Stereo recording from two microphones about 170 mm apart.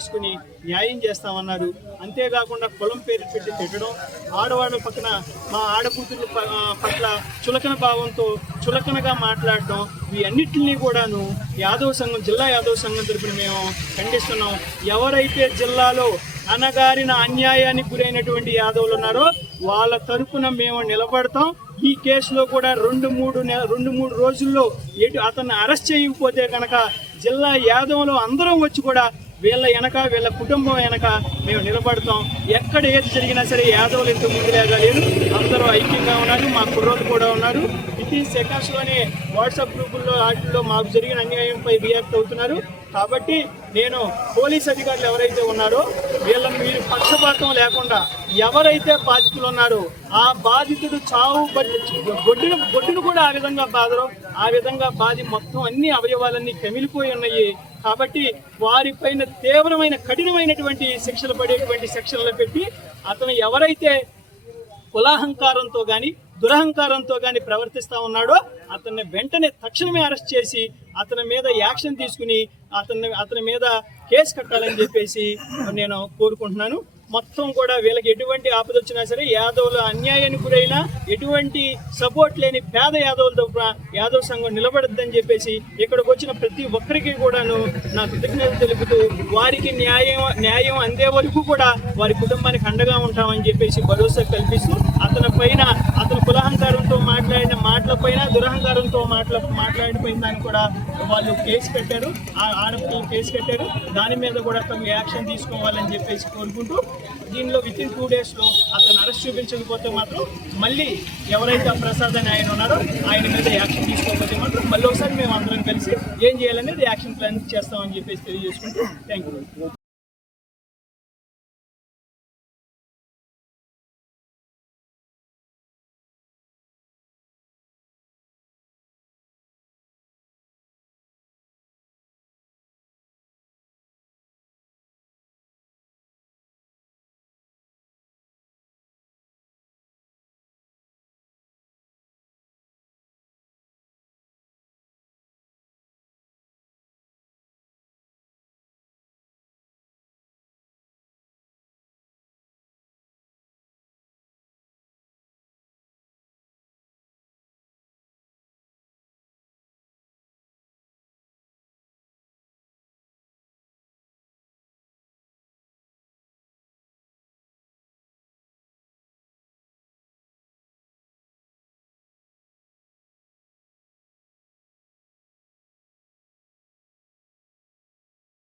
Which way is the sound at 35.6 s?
20° right (ahead or behind).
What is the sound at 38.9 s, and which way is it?
Speech, 25° right (ahead or behind).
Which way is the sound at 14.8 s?
15° right (ahead or behind).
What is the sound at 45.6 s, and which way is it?
Speech, 15° right (ahead or behind).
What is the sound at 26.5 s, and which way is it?
A man's voice, 15° right (ahead or behind).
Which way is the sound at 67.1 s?
20° right (ahead or behind).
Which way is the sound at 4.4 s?
15° right (ahead or behind).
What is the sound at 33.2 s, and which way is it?
Speech, 65° right (ahead or behind).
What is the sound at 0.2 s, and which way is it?
Speech, 15° right (ahead or behind).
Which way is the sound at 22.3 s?
15° right (ahead or behind).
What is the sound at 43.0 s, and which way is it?
A man's voice, 15° right (ahead or behind).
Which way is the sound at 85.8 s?
10° right (ahead or behind).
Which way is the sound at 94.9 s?
10° right (ahead or behind).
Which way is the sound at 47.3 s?
20° right (ahead or behind).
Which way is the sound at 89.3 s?
15° right (ahead or behind).